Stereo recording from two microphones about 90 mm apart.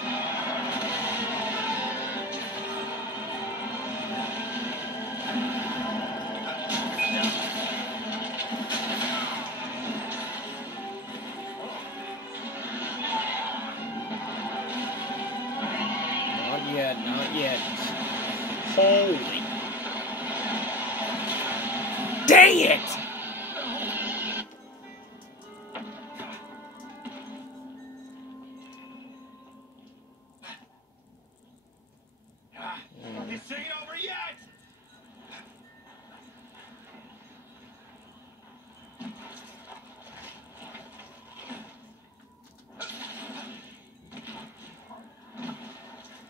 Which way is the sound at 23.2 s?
20° right (ahead or behind).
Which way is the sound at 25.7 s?
20° right (ahead or behind).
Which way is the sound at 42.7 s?
20° right (ahead or behind).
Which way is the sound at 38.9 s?
20° right (ahead or behind).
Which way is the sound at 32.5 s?
20° right (ahead or behind).